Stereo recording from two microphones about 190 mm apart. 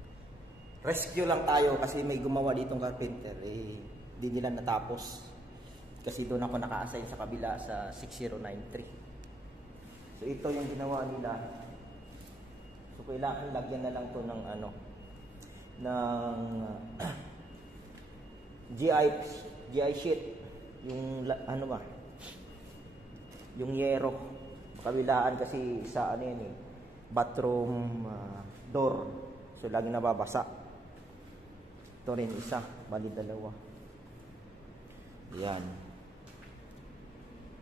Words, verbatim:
Rescue lang tayo kasi may gumawa ditong carpenter. Eh, di nila natapos. Kasi doon ako naka-assign sa kabila sa six zero nine three. So ito yung ginawa nila. So kailangan lagyan na lang to ng ano, ng uh, G I G I sheet, yung ano ba? Yung yero. Kabilaan kasi sa ano yan eh, bathroom uh, door. So lagi nababasa. Ito rin isa, bali dalawa. Yan.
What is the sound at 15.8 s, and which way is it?
A man's voice, 10° right (ahead or behind).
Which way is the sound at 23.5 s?
10° right (ahead or behind).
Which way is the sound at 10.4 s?
20° right (ahead or behind).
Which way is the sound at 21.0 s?
15° right (ahead or behind).